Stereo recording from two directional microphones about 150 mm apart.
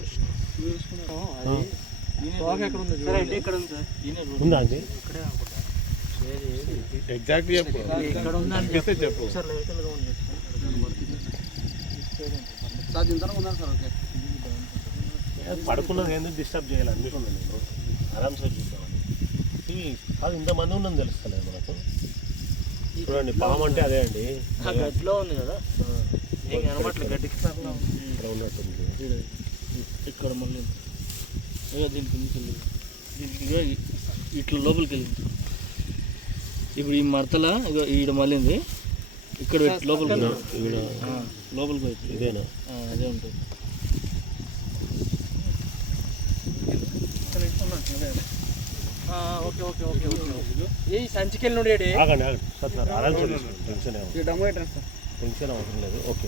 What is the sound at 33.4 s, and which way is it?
Speech, 70° right (ahead or behind).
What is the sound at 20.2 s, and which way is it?
Speech, 50° right (ahead or behind).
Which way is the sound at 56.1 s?
60° right (ahead or behind).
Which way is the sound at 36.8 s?
65° right (ahead or behind).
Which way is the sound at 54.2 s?
65° right (ahead or behind).